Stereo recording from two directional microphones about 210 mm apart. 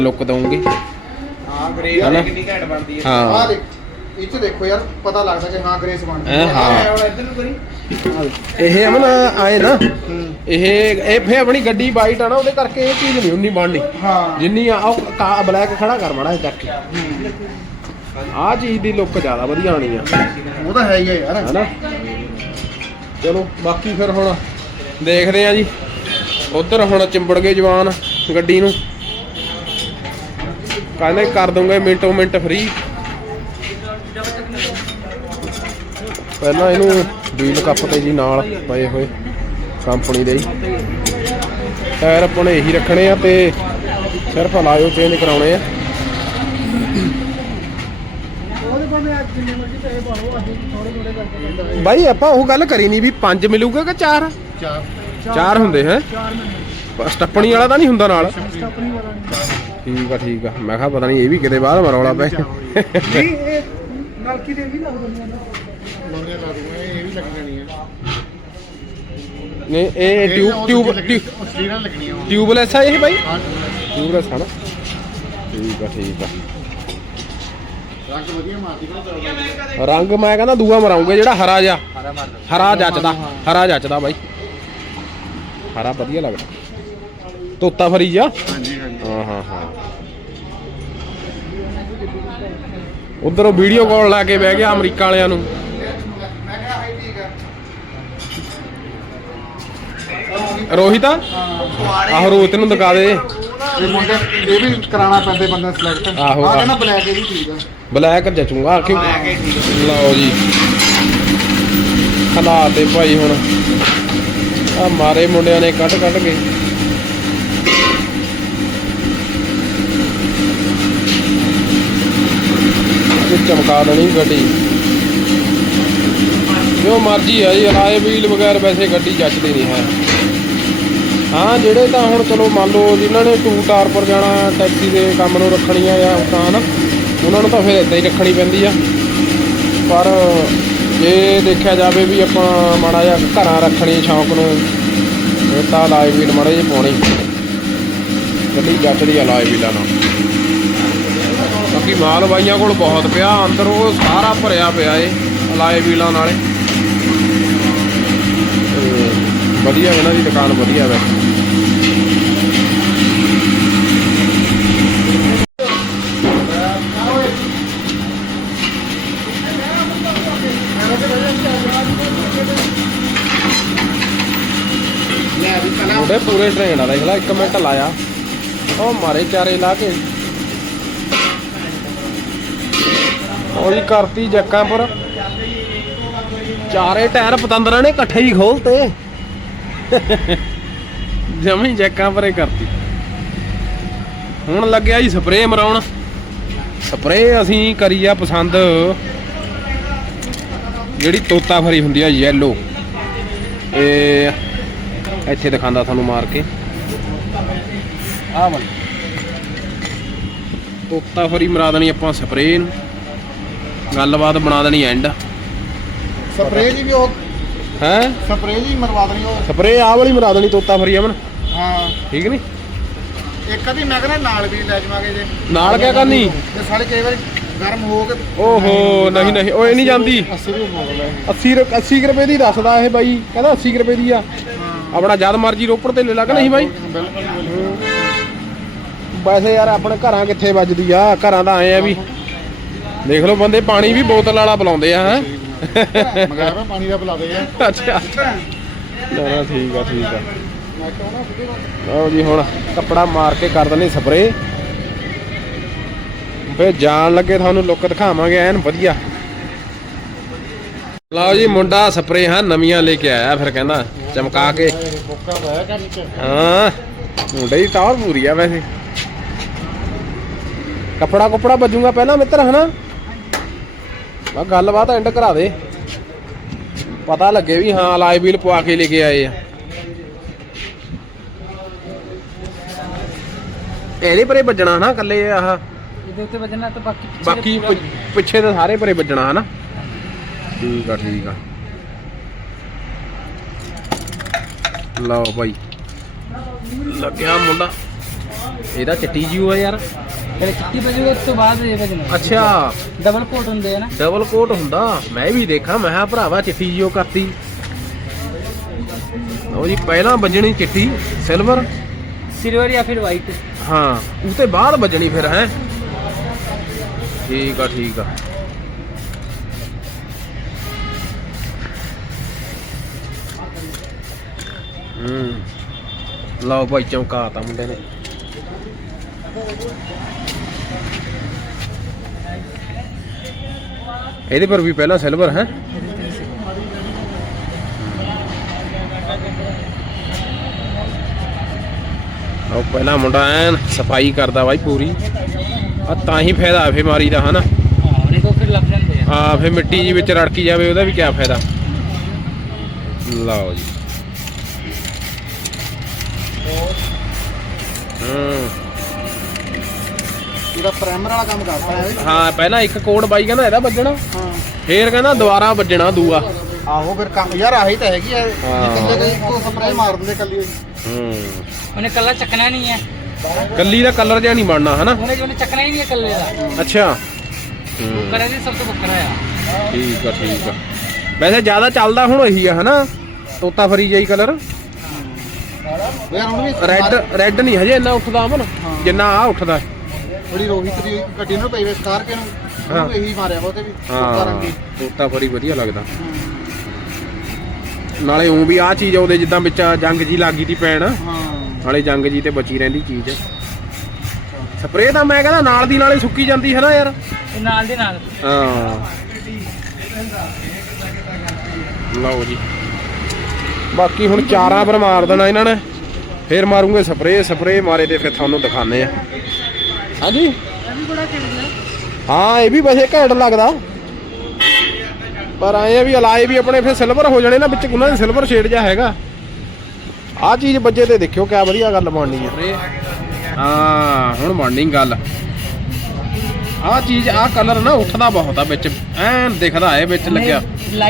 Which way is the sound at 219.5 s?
10° right (ahead or behind).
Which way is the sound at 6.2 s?
Centre (ahead or behind).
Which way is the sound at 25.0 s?
Centre (ahead or behind).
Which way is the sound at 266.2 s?
5° left (ahead or behind).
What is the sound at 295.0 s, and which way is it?
A man's voice, 15° right (ahead or behind).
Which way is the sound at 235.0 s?
5° right (ahead or behind).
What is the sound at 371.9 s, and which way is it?
A woman's voice, 25° right (ahead or behind).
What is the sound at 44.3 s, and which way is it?
Speech, 10° left (ahead or behind).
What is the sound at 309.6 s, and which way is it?
Speech, 5° right (ahead or behind).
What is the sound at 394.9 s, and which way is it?
Speech, 15° right (ahead or behind).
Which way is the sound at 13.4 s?
10° right (ahead or behind).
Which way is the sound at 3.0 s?
Centre (ahead or behind).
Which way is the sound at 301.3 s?
30° left (ahead or behind).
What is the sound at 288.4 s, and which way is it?
Speech, 5° left (ahead or behind).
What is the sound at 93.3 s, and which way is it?
A man's voice, 10° left (ahead or behind).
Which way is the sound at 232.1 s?
20° right (ahead or behind).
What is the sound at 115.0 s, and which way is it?
A man's voice, centre (ahead or behind).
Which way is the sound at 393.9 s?
15° right (ahead or behind).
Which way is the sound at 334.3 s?
15° right (ahead or behind).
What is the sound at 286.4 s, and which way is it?
A man's voice, 15° left (ahead or behind).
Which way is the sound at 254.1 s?
10° left (ahead or behind).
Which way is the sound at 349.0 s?
Centre (ahead or behind).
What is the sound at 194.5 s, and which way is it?
Speech, centre (ahead or behind).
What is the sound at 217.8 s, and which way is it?
Speech, centre (ahead or behind).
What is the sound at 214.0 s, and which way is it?
Speech, centre (ahead or behind).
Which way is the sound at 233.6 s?
60° right (ahead or behind).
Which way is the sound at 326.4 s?
5° right (ahead or behind).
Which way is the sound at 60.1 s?
5° left (ahead or behind).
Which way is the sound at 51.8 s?
10° right (ahead or behind).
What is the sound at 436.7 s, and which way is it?
Speech, 5° left (ahead or behind).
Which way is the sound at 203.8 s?
10° right (ahead or behind).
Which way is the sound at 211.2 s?
Centre (ahead or behind).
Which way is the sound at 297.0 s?
5° right (ahead or behind).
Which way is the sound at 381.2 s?
10° right (ahead or behind).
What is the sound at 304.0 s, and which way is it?
Speech, 10° right (ahead or behind).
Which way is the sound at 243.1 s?
5° right (ahead or behind).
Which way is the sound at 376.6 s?
10° right (ahead or behind).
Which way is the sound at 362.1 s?
Centre (ahead or behind).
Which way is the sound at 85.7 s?
5° left (ahead or behind).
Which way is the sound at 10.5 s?
Centre (ahead or behind).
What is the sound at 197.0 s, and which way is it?
Speech, 15° right (ahead or behind).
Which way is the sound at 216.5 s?
35° left (ahead or behind).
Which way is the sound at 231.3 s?
10° right (ahead or behind).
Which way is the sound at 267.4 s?
10° right (ahead or behind).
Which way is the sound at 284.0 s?
15° right (ahead or behind).